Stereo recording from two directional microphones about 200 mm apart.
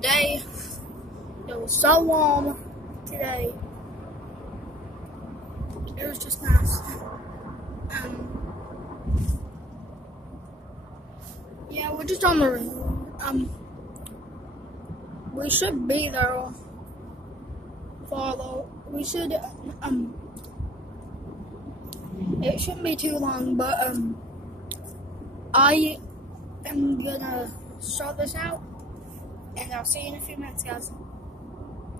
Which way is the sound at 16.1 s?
10° right (ahead or behind).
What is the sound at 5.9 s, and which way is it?
Speech, 15° right (ahead or behind).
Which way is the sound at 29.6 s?
Centre (ahead or behind).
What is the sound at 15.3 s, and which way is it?
Speech, 10° right (ahead or behind).